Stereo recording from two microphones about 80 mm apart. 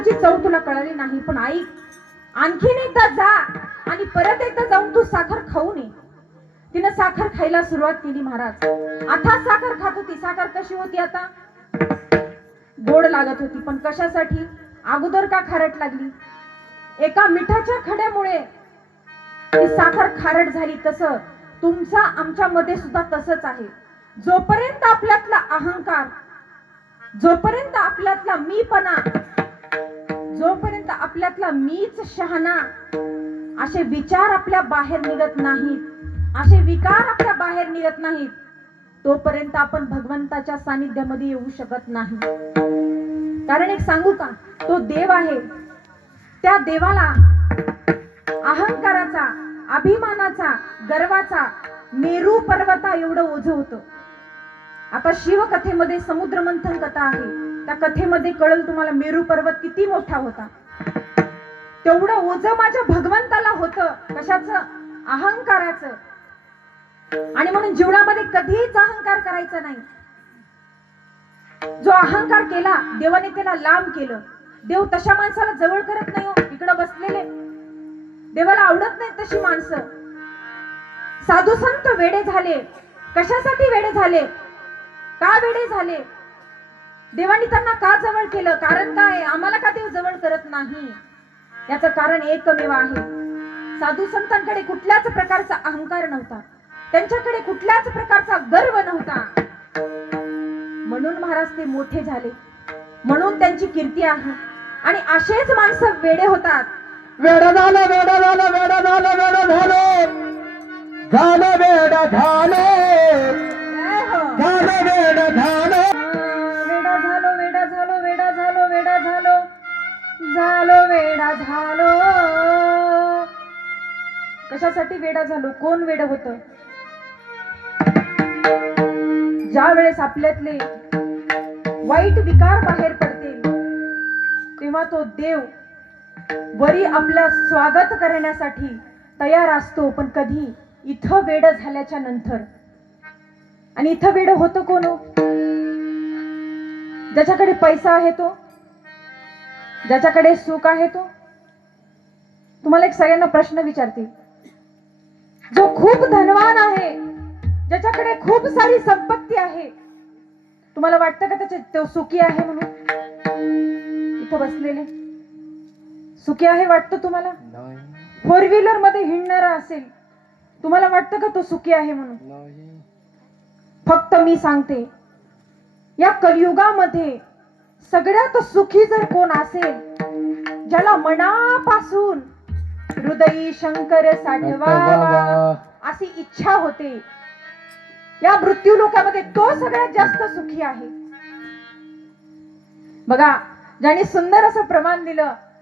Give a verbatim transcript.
चव तुला कळली नाही, पण आई आणखीन एकदा जा आणि परत एकदा जाऊन तू साखर खाऊ नये. तिने साखर खायला सुरुवात केली. महाराज आता साखर खात होती. साखर कशी होती आता? गोड लागत होती. पण कशासाठी? अगोदर का खारट लागली? एका मिठाच्या खड्यामुळे ती साखर खारट झाली. तसं तुमचा आमच्या मध्ये सुद्धा तसंच आहे. जोपर्यंत आपल्यातला अहंकार, जोपर्यंत आपल्यातला मीपणा, जोपर्यंत आपल्यातला मीच शहाणा, असे विचार आपल्या बाहेर निघत नाहीत, असे विकार आपल्या बाहेर निघत नाहीत, तोपर्यंत आपण भगवंताच्या सानिध्यामध्ये येऊ शकत नाही. कारण एक सांगू का, तो देव आहे, त्या देवाला अहंकाराचा, अभिमानाचा, गर्वाचा मेरू पर्वता एवढं ओझं होतं. आता शिवकथेमध्ये समुद्र मंथन कथा आहे, त्या कथेमध्ये कळलं तुम्हाला मेरू पर्वत किती मोठा होता. तेवढं ओझं माझ्या भगवंताला होतं. कशाचं? अहंकाराचं. आणि म्हणून जीवनामध्ये कधीच अहंकार करायचा नाही. जो अहंकार केला देवाने त्याला लांब केलं. देव तशा माणसाला जवळ करत नाही हो. इकडे बसलेले देवाला आवडत नाही तशी माणसं. साधू संत वेडे झाले. कशासाठी वेडे झाले? का वेडे झाले? देवाने त्यांना का जवळ केलं? कारण काय? आम्हाला का देव जवळ करत नाही? याचं कारण एकमेव आहे. साधू संतांकडे कुठल्याच प्रकारचा अहंकार नव्हता, त्यांच्याकडे कुठल्याच प्रकारचा गर्व नव्हता. म्हणून महाराज ते मोठे झाले, म्हणून त्यांची कीर्ती आहे. आणि असेच माणसं वेडे होतात. वेड झालं, वेड झालं, वेड झालं, वेड झालं, झालं वेड झालं, झालं वेड झालं, वेडा झालो, वेडा झालो, वेडा झालो, वेडा झालो, झालो वेडा झालो. कशासाठी वेडा झालो? कोण वेड होतं? ज्या वेळेस आपल्यातले वाईट विकार बाहेर पडतील, तेव्हा तो देव वरी आपलं स्वागत करण्यासाठी तयार असतो. पण कधी? इथं वेड झाल्याच्या नंतर. आणि इथं वेड होतं कोण? ज्याच्याकडे पैसा आहे तो, ज्याच्याकडे सुख आहे तो. तुम्हाला एक सगळ्यांना प्रश्न विचारते, जो खूप धनवान आहे, ज्याच्याकडे खूप सारी संपत्ती आहे, तुम्हाला वाटतं का त्याचे तो सुखी आहे म्हणून? इथं बसलेले सुखी आहे वाटतं तुम्हाला? फोर व्हीलर मध्ये हिंडणारा असेल, तुम्हाला वाटतं का तो सुखी आहे म्हणून? फक्त मी सांगते, या कलियुगामध्ये सगळ्यात सुखी जर कोण असेल, ज्याला मनापासून हृदयी शंकर साठवावा अशी इच्छा होते, या मृत्यू लोकांमध्ये तो सगळ्यात जास्त सुखी आहे. बघा, ज्याने सुंदर असं प्रमाण दिलं,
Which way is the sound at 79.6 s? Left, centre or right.
Centre.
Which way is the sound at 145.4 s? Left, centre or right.
Left.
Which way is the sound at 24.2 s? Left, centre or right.
Centre.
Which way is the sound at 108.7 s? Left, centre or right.
Left.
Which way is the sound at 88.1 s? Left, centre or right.
Left.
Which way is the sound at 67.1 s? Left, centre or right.
Centre.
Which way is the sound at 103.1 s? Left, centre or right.
Left.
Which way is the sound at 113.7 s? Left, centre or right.
Left.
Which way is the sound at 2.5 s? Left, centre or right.
Left.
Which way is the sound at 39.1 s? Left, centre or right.
Left.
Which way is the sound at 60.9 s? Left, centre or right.
Left.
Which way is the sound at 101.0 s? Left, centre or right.
Left.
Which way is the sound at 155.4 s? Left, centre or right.
Centre.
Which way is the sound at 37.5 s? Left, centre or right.
Centre.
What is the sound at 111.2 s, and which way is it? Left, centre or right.
Music, left.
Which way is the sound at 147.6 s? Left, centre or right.
Centre.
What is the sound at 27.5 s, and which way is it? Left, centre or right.
A woman's voice, centre.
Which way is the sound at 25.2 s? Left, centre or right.
Centre.